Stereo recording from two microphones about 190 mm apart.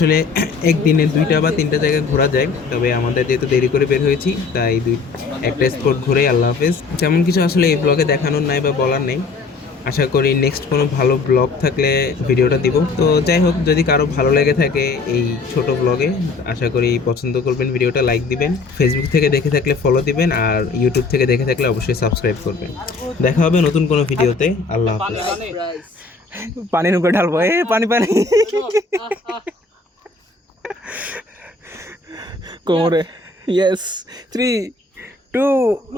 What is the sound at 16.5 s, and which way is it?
A man's voice, 55° left (ahead or behind).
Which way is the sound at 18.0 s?
55° left (ahead or behind).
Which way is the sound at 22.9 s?
45° left (ahead or behind).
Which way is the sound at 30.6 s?
5° right (ahead or behind).